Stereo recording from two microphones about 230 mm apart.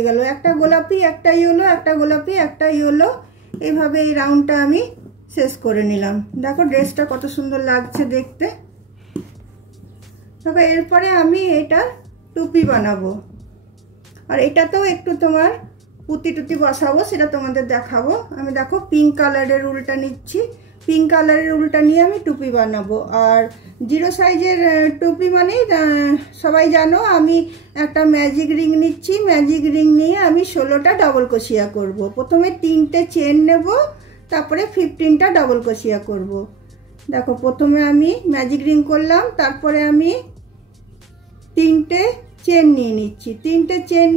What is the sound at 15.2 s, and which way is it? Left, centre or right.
A woman's voice, left.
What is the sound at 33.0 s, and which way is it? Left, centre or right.
A woman's voice, left.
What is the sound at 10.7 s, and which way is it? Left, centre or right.
A woman's voice, left.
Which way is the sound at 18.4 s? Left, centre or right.
Left.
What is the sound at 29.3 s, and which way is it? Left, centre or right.
A child's voice, left.